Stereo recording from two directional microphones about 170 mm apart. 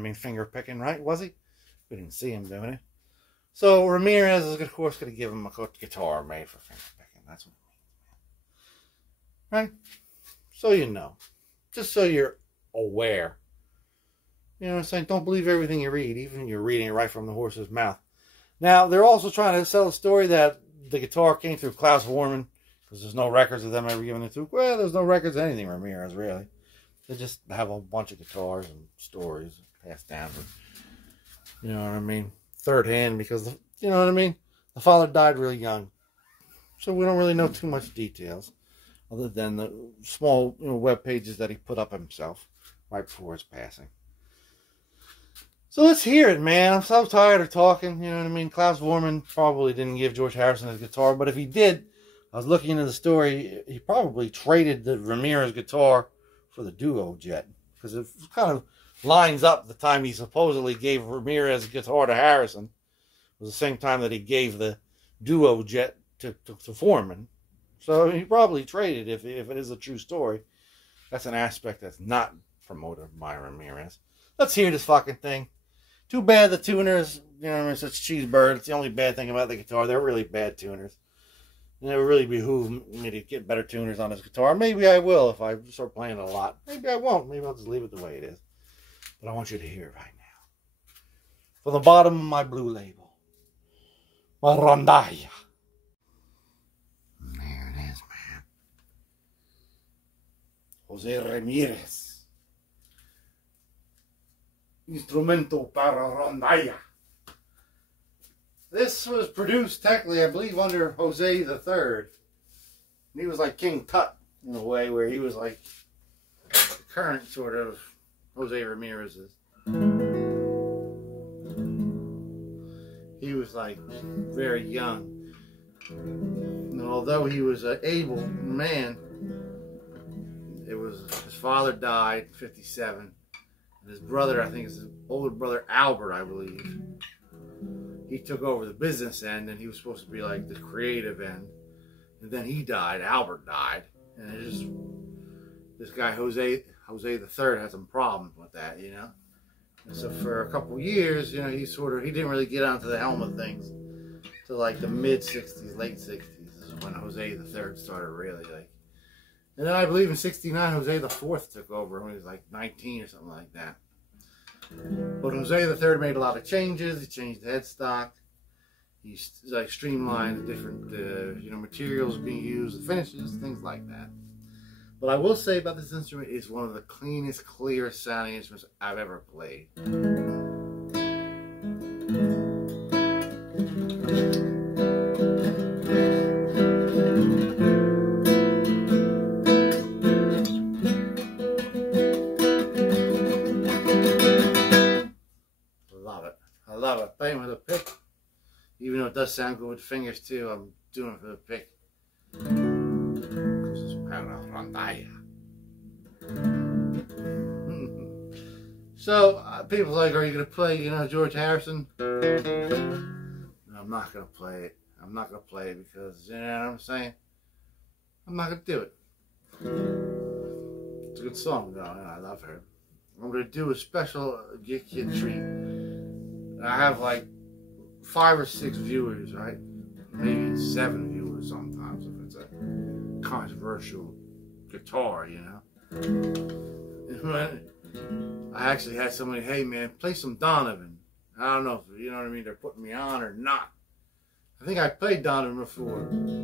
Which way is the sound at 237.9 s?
15° left (ahead or behind).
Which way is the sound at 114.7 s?
15° left (ahead or behind).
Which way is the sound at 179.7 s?
15° left (ahead or behind).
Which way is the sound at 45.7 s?
5° left (ahead or behind).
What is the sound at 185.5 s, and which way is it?
Music, 15° left (ahead or behind).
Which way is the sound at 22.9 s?
10° left (ahead or behind).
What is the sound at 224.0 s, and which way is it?
Speech, 5° left (ahead or behind).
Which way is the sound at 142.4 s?
10° left (ahead or behind).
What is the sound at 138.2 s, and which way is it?
Speech, 10° left (ahead or behind).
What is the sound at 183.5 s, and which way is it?
Music, 15° left (ahead or behind).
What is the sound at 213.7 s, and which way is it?
Speech, 15° left (ahead or behind).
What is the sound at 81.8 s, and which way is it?
Speech, 5° left (ahead or behind).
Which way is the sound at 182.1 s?
15° left (ahead or behind).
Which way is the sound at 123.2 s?
5° left (ahead or behind).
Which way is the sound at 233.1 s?
10° left (ahead or behind).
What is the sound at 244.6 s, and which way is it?
Speech, 10° left (ahead or behind).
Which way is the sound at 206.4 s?
15° left (ahead or behind).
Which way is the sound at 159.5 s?
10° left (ahead or behind).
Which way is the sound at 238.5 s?
5° left (ahead or behind).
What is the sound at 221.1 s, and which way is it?
Music, 5° left (ahead or behind).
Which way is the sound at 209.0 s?
Centre (ahead or behind).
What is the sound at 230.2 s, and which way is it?
Music, centre (ahead or behind).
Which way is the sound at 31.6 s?
25° left (ahead or behind).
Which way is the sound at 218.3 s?
10° left (ahead or behind).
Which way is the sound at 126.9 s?
Centre (ahead or behind).